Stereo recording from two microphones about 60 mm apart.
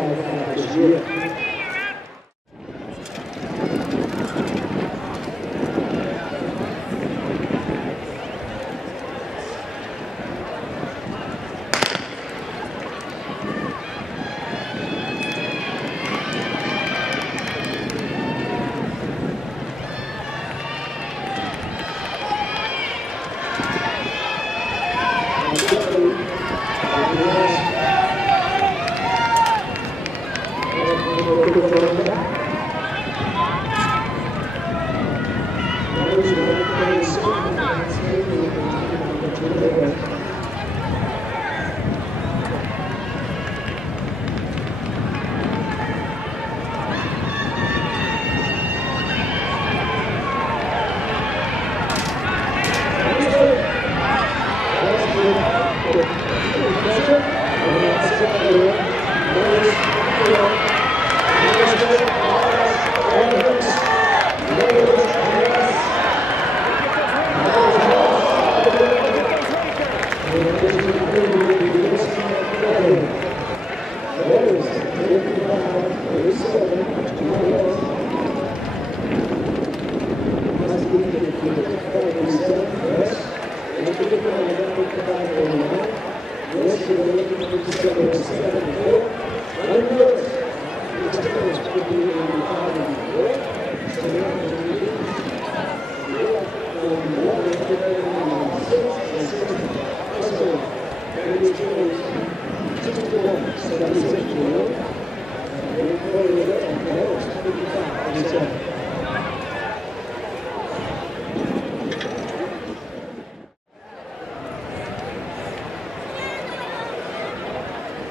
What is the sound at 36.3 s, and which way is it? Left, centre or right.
Run, centre.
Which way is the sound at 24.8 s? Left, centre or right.
Centre.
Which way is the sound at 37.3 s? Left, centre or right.
Centre.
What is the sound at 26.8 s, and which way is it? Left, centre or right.
Run, centre.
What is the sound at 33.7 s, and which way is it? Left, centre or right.
Vehicle, centre.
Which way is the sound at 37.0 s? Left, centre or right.
Right.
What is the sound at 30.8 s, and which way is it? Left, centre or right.
Run, centre.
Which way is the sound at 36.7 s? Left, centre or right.
Centre.